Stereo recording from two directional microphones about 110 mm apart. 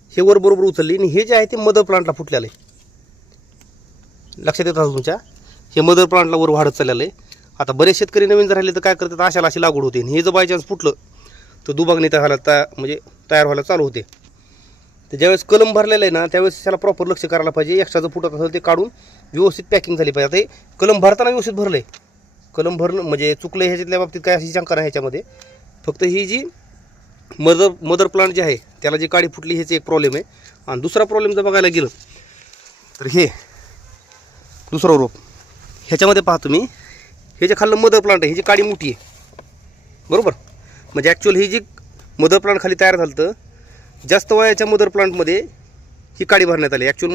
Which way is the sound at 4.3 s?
30° left (ahead or behind).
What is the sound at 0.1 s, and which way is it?
A man's voice, 30° left (ahead or behind).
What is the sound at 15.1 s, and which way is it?
A man's voice, 35° left (ahead or behind).